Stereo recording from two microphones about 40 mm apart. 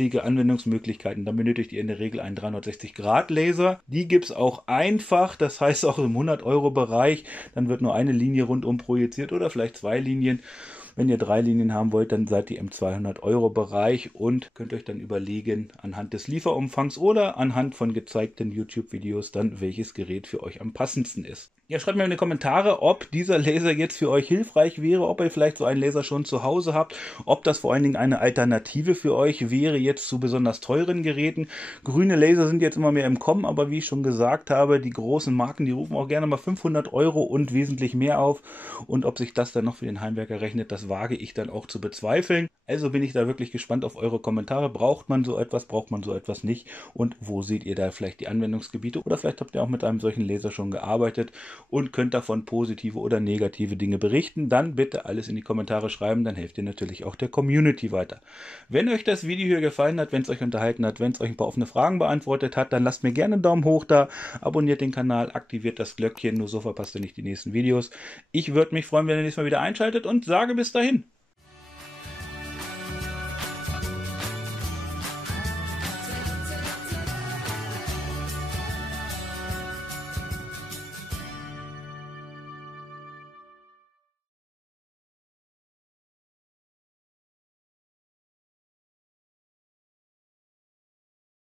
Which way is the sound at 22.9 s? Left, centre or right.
Right.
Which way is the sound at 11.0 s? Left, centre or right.
Right.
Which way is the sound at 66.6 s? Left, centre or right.
Right.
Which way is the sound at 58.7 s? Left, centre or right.
Centre.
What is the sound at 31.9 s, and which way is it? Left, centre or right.
Speech, right.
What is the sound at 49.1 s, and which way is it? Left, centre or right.
Speech, right.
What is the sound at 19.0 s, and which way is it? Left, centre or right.
Speech, right.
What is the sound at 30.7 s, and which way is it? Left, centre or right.
Speech, centre.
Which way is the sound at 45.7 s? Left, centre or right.
Right.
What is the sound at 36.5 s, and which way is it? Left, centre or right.
Speech, right.